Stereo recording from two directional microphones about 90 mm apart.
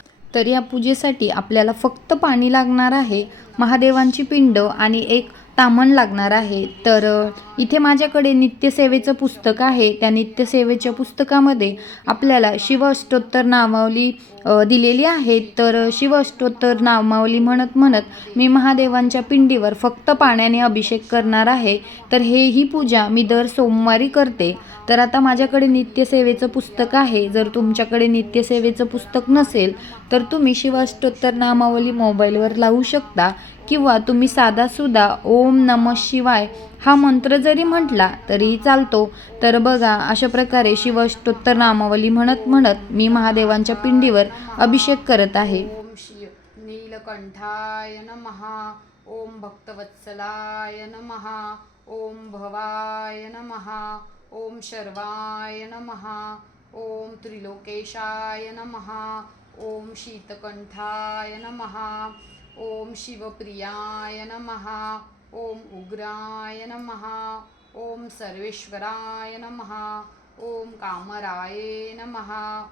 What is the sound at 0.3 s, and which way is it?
A woman's voice, 40° left (ahead or behind).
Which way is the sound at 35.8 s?
30° left (ahead or behind).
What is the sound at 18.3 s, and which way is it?
A woman's voice, 30° left (ahead or behind).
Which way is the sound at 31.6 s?
35° left (ahead or behind).